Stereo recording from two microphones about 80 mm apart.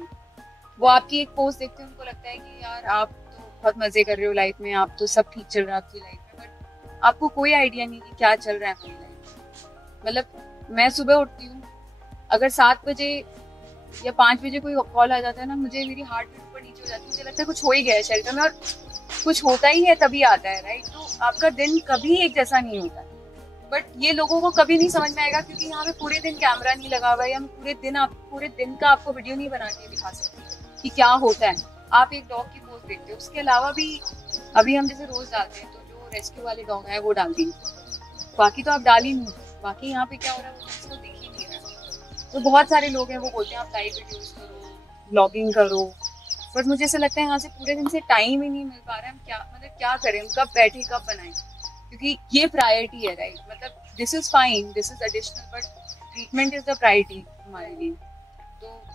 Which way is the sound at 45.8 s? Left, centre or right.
Left.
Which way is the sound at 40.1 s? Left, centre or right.
Right.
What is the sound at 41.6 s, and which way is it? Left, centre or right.
Music, left.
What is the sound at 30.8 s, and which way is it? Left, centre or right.
Speech, centre.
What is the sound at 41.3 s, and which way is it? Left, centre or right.
Music, centre.